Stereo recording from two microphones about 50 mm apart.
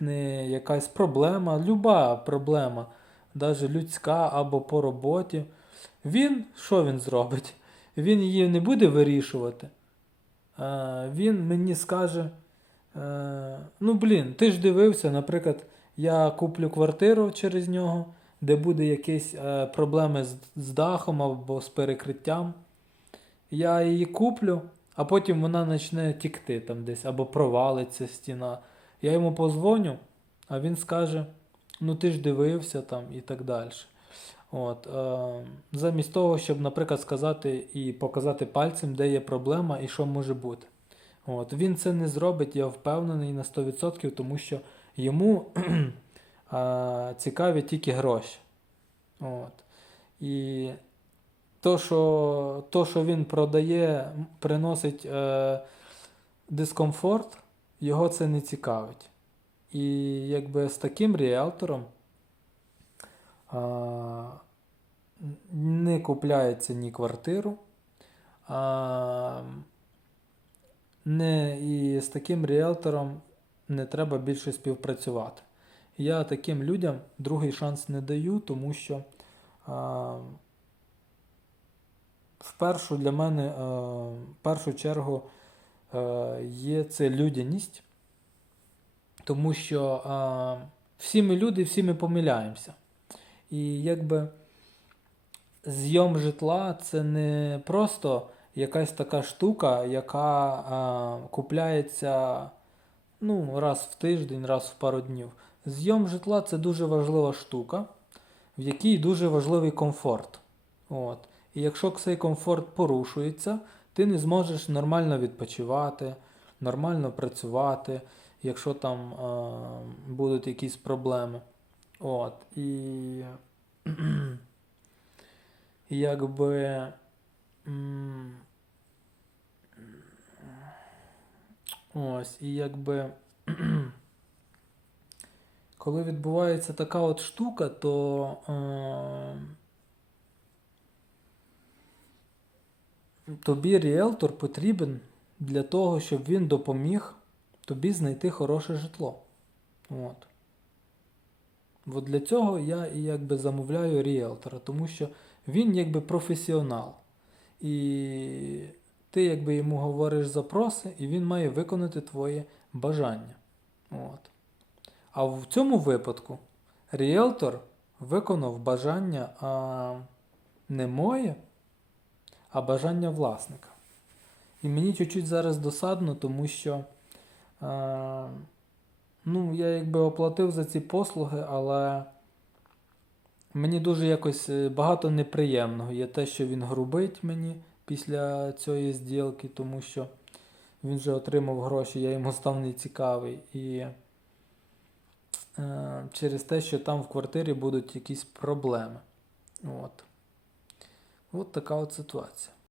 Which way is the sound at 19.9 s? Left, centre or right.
Right.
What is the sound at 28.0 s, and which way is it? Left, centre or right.
Speech, centre.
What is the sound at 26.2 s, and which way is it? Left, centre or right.
Speech, right.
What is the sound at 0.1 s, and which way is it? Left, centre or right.
Speech, right.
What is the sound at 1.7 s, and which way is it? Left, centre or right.
Speech, right.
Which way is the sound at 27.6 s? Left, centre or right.
Right.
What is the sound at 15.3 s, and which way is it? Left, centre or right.
Speech, right.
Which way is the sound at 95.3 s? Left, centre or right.
Right.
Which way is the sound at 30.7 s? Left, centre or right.
Right.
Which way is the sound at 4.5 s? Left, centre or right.
Right.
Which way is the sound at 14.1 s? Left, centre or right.
Right.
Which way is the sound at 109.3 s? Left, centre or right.
Right.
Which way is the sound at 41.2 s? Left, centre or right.
Right.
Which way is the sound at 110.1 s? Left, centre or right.
Right.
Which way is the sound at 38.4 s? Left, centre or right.
Right.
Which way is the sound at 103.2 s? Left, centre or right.
Right.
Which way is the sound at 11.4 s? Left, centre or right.
Right.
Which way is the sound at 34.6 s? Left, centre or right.
Centre.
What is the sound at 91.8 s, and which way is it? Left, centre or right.
Speech, right.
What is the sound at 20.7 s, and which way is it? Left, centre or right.
Speech, centre.